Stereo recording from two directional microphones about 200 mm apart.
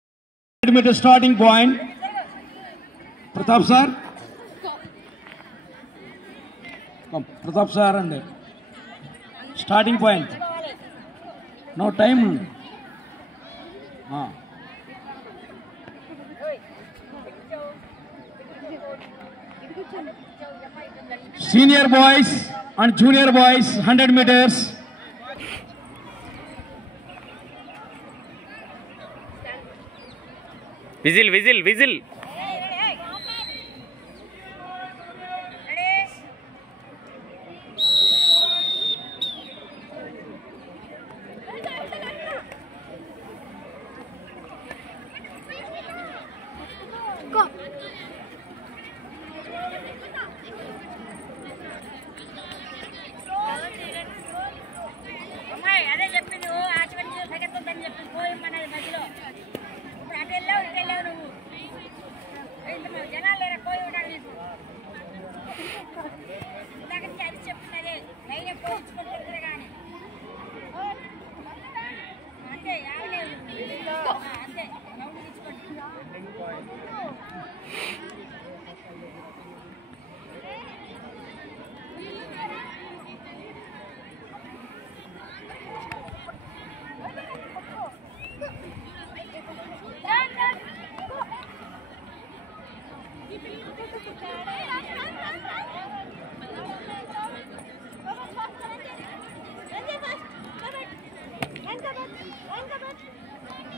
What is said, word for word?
with the starting point. Pratap sir. Come, Pratap sir and starting point. No time. Ah. Senior boys and junior boys, one hundred meters. Whistle, whistle, whistle. Go.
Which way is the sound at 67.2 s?
50° left (ahead or behind).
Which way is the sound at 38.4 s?
20° right (ahead or behind).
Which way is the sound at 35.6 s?
55° left (ahead or behind).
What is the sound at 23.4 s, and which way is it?
A man's voice, 15° left (ahead or behind).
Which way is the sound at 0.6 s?
10° left (ahead or behind).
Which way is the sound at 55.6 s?
65° left (ahead or behind).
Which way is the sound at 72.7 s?
55° left (ahead or behind).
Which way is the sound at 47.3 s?
65° left (ahead or behind).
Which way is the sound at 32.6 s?
55° left (ahead or behind).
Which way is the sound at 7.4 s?
45° left (ahead or behind).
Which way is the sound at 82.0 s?
65° left (ahead or behind).